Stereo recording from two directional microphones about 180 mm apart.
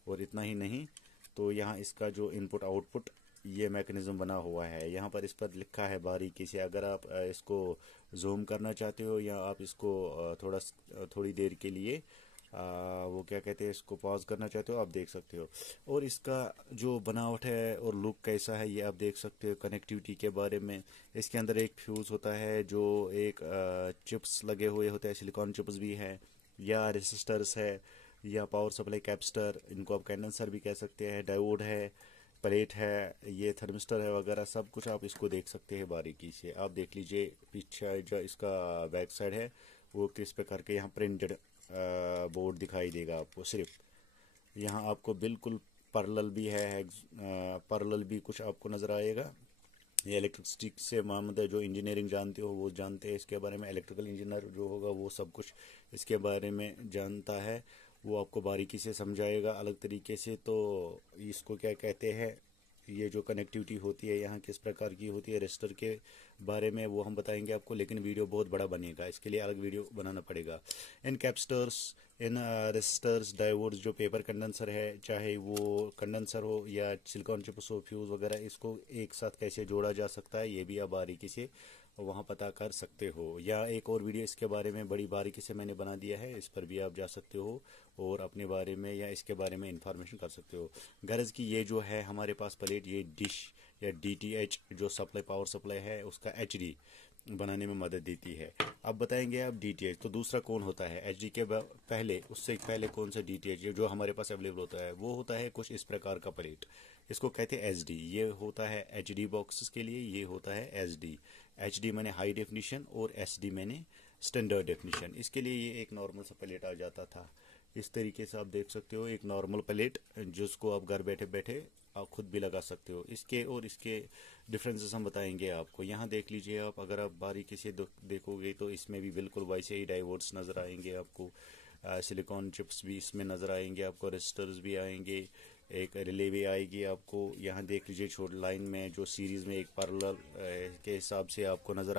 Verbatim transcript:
और इतना ही नहीं, तो यहाँ इसका जो इनपुट आउटपुट ये मैकेनिज्म बना हुआ है, यहाँ पर इस पर लिखा है बारीकी से। अगर आप इसको जूम करना चाहते हो या आप इसको थोड़ा थोड़ी देर के लिए आ, वो क्या कहते हैं इसको पॉज करना चाहते हो, आप देख सकते हो। और इसका जो बनावट है और लुक कैसा है ये आप देख सकते हो। कनेक्टिविटी के बारे में, इसके अंदर एक फ्यूज होता है जो एक चिप्स लगे हुए होते हैं, सिलिकॉन चिप्स भी है या रेसिस्टर्स है या पावर सप्लाई कैपेसिटर, इनको आप कंडेंसर भी कह सकते हैं, डायोड है, प्लेट है, ये थर्मिस्टर है वगैरह, सब कुछ आप इसको देख सकते हैं बारीकी से। आप देख लीजिए पीछे जो इसका बैक साइड है वो किस पे करके यहाँ प्रिंटेड बोर्ड दिखाई देगा आपको। सिर्फ यहाँ आपको बिल्कुल पैरेलल भी है, पैरेलल भी कुछ आपको नज़र आएगा। ये इलेक्ट्रिसिटी से मामला है, जो इंजीनियरिंग जानते हो वो जानते हैं इसके बारे में। इलेक्ट्रिकल इंजीनियर जो होगा वो सब कुछ इसके बारे में जानता है, वो आपको बारीकी से समझाएगा अलग तरीके से। तो इसको क्या कहते हैं, ये जो कनेक्टिविटी होती है यहाँ किस प्रकार की होती है, रेजिस्टर के बारे में वो हम बताएंगे आपको, लेकिन वीडियो बहुत बड़ा बनेगा, इसके लिए अलग वीडियो बनाना पड़ेगा। इन कैपेसिटर्स, इन रेजिस्टर्स, डायोड्स, जो पेपर कंडेंसर है, चाहे वो कंडेंसर हो या सिलिकॉन चिप्स हो, फ्यूज वगैरह, इसको एक साथ कैसे जोड़ा जा सकता है ये भी आप बारीकी से वहाँ पता कर सकते हो। या एक और वीडियो इसके बारे में बड़ी बारीकी से मैंने बना दिया है, इस पर भी आप जा सकते हो और अपने बारे में या इसके बारे में इंफॉर्मेशन कर सकते हो। गरज की ये जो है हमारे पास प्लेट, ये डिश या डी टी एच जो सप्लाई पावर सप्लाई है उसका एच डी बनाने में मदद देती है। अब बताएंगे आप डी टी एच, तो दूसरा कौन होता है एच डी के पहले, उससे पहले कौन सा डी टी एच जो हमारे पास अवेलेबल होता है, वो होता है कुछ इस प्रकार का प्लेट, इसको कहते हैं एच डी। ये होता है एच डी बॉक्सेस के लिए, ये होता है एच डी। एच डी मैंने हाई डेफिनेशन और एस डी मैंने स्टैंडर्ड डेफिनेशन। इसके लिए ये एक नॉर्मल सा प्लेट आ जाता था, इस तरीके से आप देख सकते हो, एक नॉर्मल प्लेट जिसको आप घर बैठे बैठे आप खुद भी लगा सकते हो। इसके और इसके डिफरेंसेस हम बताएंगे आपको। यहाँ देख लीजिए आप, अगर आप बारीकी से देखोगे तो इसमें भी बिल्कुल वैसे ही डायोड्स नज़र आएंगे आपको, सिलिकॉन चिप्स भी इसमें नज़र आएंगे आपको, रेजिस्टर्स भी आएंगे, एक रिले भी आएगी आपको। यहाँ देख लीजिए छोटी लाइन में जो सीरीज़ में एक पैरेलल के हिसाब से आपको नज़र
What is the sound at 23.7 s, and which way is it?
Speech, 40° left (ahead or behind).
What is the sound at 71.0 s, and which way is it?
Speech, 35° left (ahead or behind).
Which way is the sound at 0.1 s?
35° left (ahead or behind).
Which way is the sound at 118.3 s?
35° left (ahead or behind).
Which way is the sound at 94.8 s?
35° left (ahead or behind).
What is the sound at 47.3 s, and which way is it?
Speech, 40° left (ahead or behind).